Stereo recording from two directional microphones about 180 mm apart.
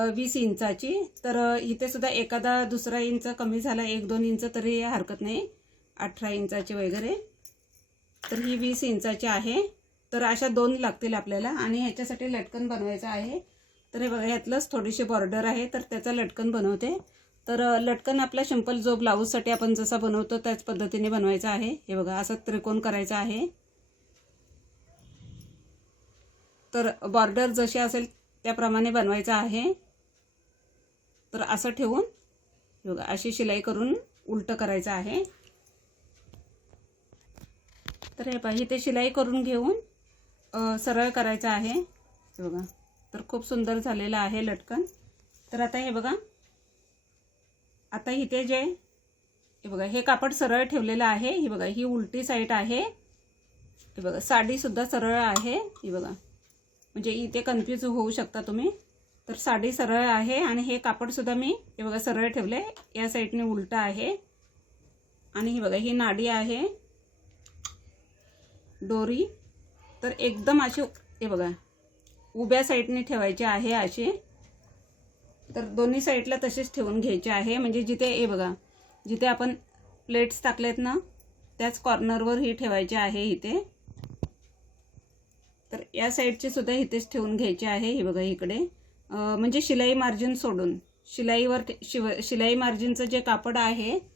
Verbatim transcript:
वीस इंचाची, तर इथे सुद्धा एखादा दुसरा इंच कमी झाला, एक दोन इंच तरी हरकत नाही, अठरा इंचाची वगैरे, तर ही वीस इंचाची आहे. तर अशा दोन लागतील आपल्याला. आणि ह्याच्यासाठी लटकन बनवायचं आहे. तर हे बघा, यातलंच थोडीशी बॉर्डर आहे, तर त्याचा लटकन बनवते. तर लटकन आपला सिंपल जो ब्लाऊजसाठी आपण जसा बनवतो त्याच पद्धतीने बनवायचा आहे. हे बघा, असं त्रिकोण करायचा आहे. तर बॉर्डर जशी असेल त्याप्रमाणे बनवायचा आहे. तर असं ठेवून बघा अशी शिलाई करून उलट करायचं आहे. तर हे पहा, इथे शिलाई करून घेऊन सरळ करायचं आहे. हे बघा, तर खूप सुंदर झालेलं आहे लटकन. तर आता हे बघा, आता इथे जे हे बघा हे कापड सरळ ठेवलेलं आहे. हे बघा, ही उलटी साईड आहे. हे बघा, साडीसुद्धा सरळ आहे. हे बघा, म्हणजे इथे कन्फ्यूज होऊ शकता तुम्ही. तर साडी सरळ आहे आणि हे कापडसुद्धा मी हे बघा सरळ ठेवले, या साईडने उलटा आहे. आणि हे बघा, ही नाडी आहे, दोरी. तर एकदम अशी हे बघा उभ्या साईडने ठेवायची आहे अशी. तर दोन्ही साईडला तसेच ठेवून घ्यायचे आहे. म्हणजे जिथे हे बघा जिथे आपण प्लेट्स टाकलेत ना त्याच कॉर्नरवर ही ठेवायची आहे इथे. तर या साईडचे सुद्धा इथेच ठेवून घ्यायचे आहे. हे बघा इकडे, म्हणजे शिलाई मार्जिन सोडून, शिलाईवर शिव शिलाई मार्जिनचं जे कापड आहे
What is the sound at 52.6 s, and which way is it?
Speech, 25° right (ahead or behind).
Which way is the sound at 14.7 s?
30° right (ahead or behind).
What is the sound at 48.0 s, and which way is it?
A woman's voice, 30° right (ahead or behind).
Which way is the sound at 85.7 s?
35° right (ahead or behind).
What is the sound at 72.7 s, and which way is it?
Speech, 25° right (ahead or behind).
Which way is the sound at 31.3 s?
35° right (ahead or behind).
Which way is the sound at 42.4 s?
10° right (ahead or behind).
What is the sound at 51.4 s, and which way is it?
Speech, 10° right (ahead or behind).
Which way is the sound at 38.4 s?
30° right (ahead or behind).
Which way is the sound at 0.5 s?
30° right (ahead or behind).